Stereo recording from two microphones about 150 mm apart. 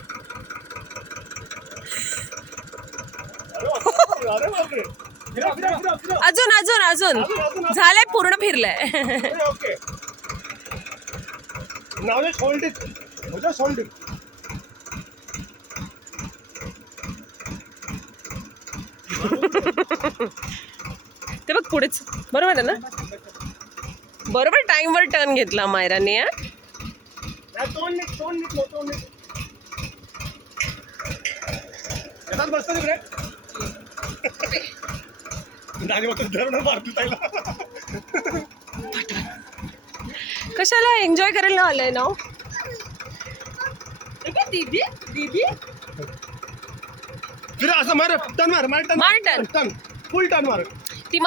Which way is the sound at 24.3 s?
20° right (ahead or behind).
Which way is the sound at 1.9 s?
10° left (ahead or behind).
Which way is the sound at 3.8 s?
5° left (ahead or behind).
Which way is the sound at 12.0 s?
55° right (ahead or behind).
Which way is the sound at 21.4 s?
15° left (ahead or behind).